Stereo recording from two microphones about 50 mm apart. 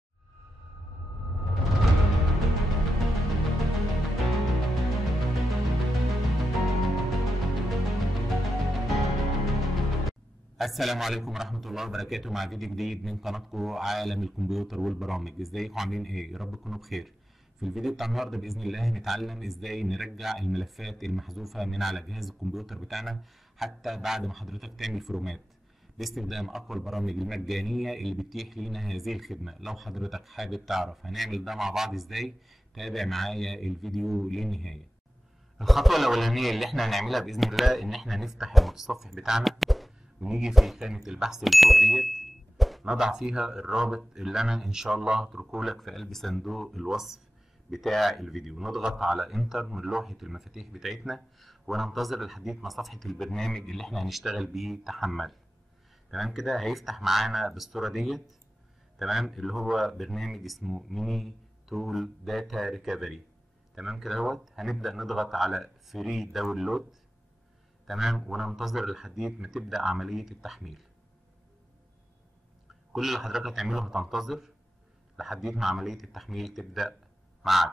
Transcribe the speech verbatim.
السلام عليكم ورحمة الله وبركاته، مع فيديو جديد من قناتكم عالم الكمبيوتر والبرامج. ازيكم عاملين ايه؟ يا رب تكونوا بخير. في الفيديو بتاع النهارده باذن الله هنتعلم ازاي نرجع الملفات المحذوفة من على جهاز الكمبيوتر بتاعنا حتى بعد ما حضرتك تعمل فرومات باستخدام اقوى البرامج المجانية اللي بتتيح لينا هذه الخدمة. لو حضرتك حابب تعرف هنعمل ده مع بعض ازاي، تابع معايا الفيديو للنهاية. الخطوة الأولانية اللي احنا هنعملها باذن الله ان احنا نفتح المتصفح بتاعنا ونيجي في خانة البحث اللي فوق ديت نضع فيها الرابط اللي انا ان شاء الله هتركه لك في قلب صندوق الوصف بتاع الفيديو. نضغط على انتر من لوحة المفاتيح بتاعتنا وننتظر لحد ما صفحة البرنامج اللي احنا هنشتغل بيه تحمل. تمام كده، هيفتح معانا بالصورة ديت. تمام، اللي هو برنامج اسمه ميني تول داتا ريكفري. تمام كده اهوت. هنبدأ نضغط على فري داونلود. تمام، وننتظر لحد ما تبدأ عملية التحميل. كل اللي حضرتك هتعمله هتنتظر لحد ما عملية التحميل تبدأ معاك.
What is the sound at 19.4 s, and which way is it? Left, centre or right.
A man's voice, centre.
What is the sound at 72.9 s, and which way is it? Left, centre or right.
A man's voice, centre.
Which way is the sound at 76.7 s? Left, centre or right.
Centre.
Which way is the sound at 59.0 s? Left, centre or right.
Centre.